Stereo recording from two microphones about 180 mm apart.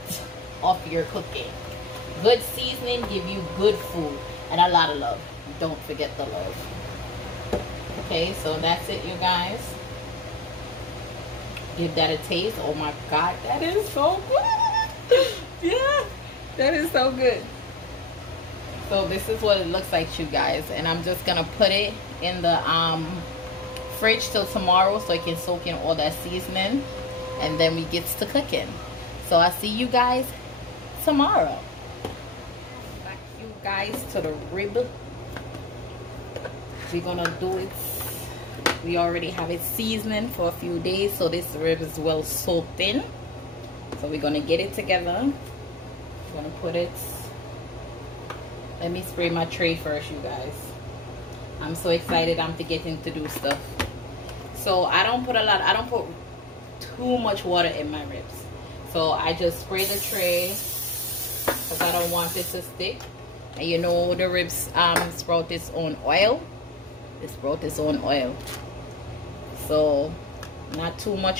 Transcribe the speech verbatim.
of your cooking. Good seasoning give you good food and a lot of love. Don't forget the love. Okay, so that's it, you guys. Give that a taste. Oh my God, that is so good. Yeah, that is so good. So this is what it looks like, you guys, and I'm just gonna put it in the um fridge till tomorrow so it can soak in all that seasoning, and then we get to cooking. So I'll see you guys tomorrow. Back you guys to the rib. We're gonna do it. We already have it seasoning for a few days, so this rib is well soaked in. So we're gonna get it together. I'm gonna put it. Let me spray my tray first, you guys. I'm so excited. I'm forgetting to do stuff. So I don't put a lot. I don't put too much water in my ribs. So I just spray the tray because I don't want it to stick. And you know the ribs um sprout its own oil. It sprout its own oil. So not too much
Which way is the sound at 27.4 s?
50° left (ahead or behind).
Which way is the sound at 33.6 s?
45° left (ahead or behind).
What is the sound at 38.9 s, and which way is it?
Speech, 45° left (ahead or behind).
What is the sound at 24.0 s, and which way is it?
Speech, 45° left (ahead or behind).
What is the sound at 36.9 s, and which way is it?
Speech, 40° left (ahead or behind).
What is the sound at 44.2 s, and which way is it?
Speech, 45° left (ahead or behind).